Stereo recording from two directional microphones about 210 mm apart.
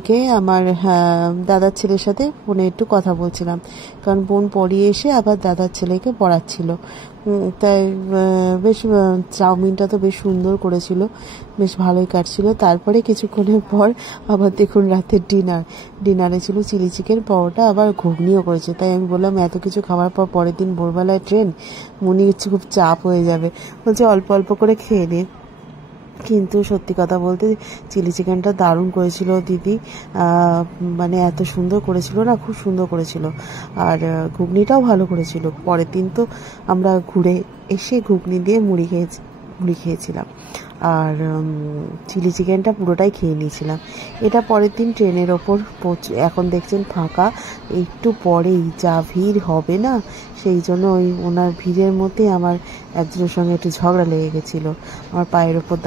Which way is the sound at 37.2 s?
20° right (ahead or behind).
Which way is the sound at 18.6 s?
20° right (ahead or behind).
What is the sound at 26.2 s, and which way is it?
Speech, 15° right (ahead or behind).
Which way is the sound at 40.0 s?
15° right (ahead or behind).